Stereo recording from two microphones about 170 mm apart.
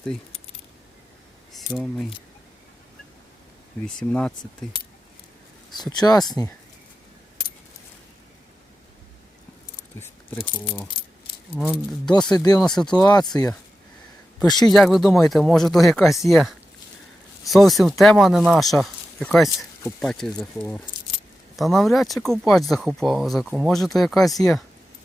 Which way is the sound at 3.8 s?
5° left (ahead or behind).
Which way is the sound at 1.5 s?
Centre (ahead or behind).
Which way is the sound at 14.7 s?
Centre (ahead or behind).